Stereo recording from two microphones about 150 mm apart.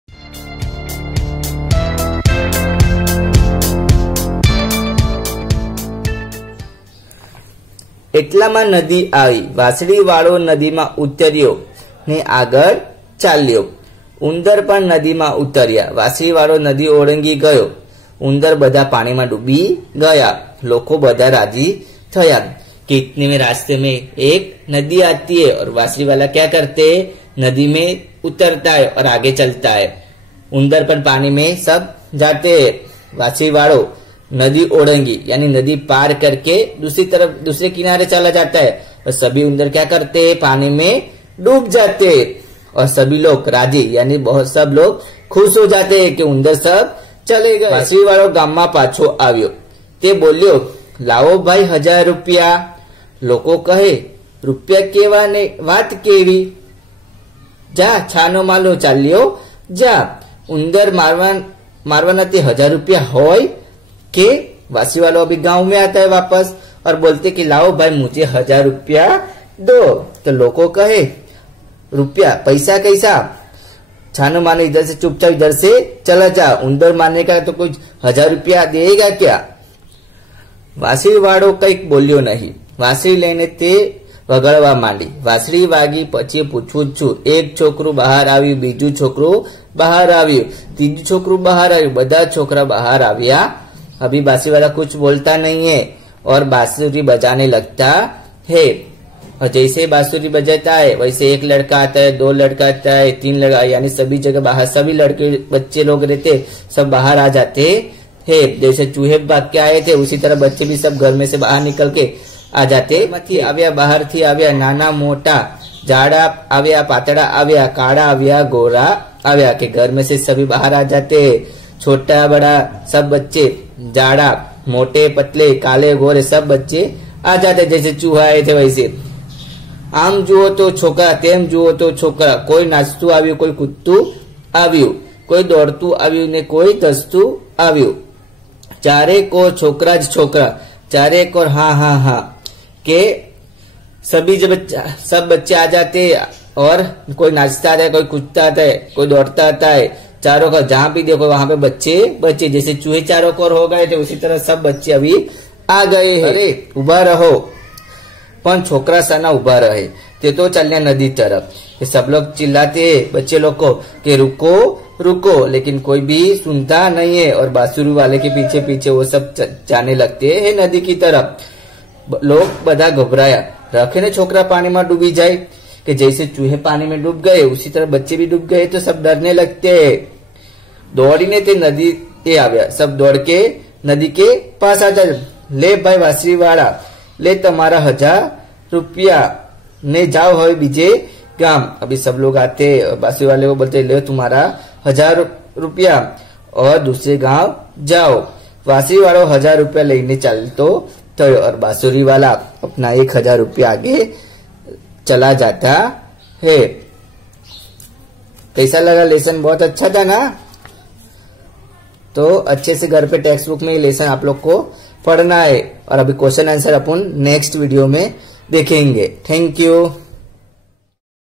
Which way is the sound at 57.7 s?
35° right (ahead or behind).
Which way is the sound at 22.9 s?
45° right (ahead or behind).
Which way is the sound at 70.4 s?
30° right (ahead or behind).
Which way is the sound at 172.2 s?
35° right (ahead or behind).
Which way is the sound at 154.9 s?
35° right (ahead or behind).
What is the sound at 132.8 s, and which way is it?
A man's voice, 35° right (ahead or behind).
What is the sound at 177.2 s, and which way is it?
A man's voice, 35° right (ahead or behind).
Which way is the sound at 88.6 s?
25° right (ahead or behind).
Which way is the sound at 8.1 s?
15° right (ahead or behind).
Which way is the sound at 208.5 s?
30° right (ahead or behind).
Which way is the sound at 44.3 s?
30° right (ahead or behind).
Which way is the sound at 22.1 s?
25° right (ahead or behind).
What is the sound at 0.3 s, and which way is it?
Music, centre (ahead or behind).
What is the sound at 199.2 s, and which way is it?
Speech, 30° right (ahead or behind).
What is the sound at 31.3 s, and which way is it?
A man's voice, 25° right (ahead or behind).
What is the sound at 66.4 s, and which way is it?
A man's voice, 25° right (ahead or behind).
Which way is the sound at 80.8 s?
20° right (ahead or behind).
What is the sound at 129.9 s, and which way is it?
A man's voice, 35° right (ahead or behind).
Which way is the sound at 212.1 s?
30° right (ahead or behind).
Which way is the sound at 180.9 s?
35° right (ahead or behind).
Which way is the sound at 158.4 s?
30° right (ahead or behind).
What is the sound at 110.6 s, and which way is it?
A man's voice, 30° right (ahead or behind).